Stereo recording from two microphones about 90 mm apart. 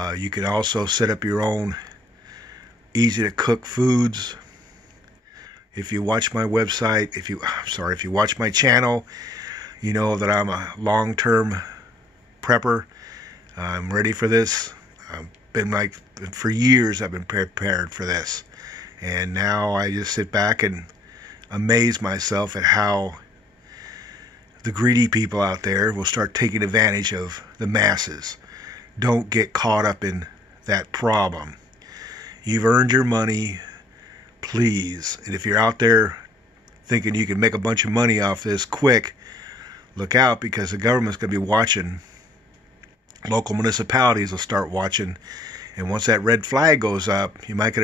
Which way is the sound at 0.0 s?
50° right (ahead or behind).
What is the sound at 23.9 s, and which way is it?
Speech, 45° right (ahead or behind).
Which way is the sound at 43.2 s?
50° right (ahead or behind).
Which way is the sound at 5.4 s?
55° right (ahead or behind).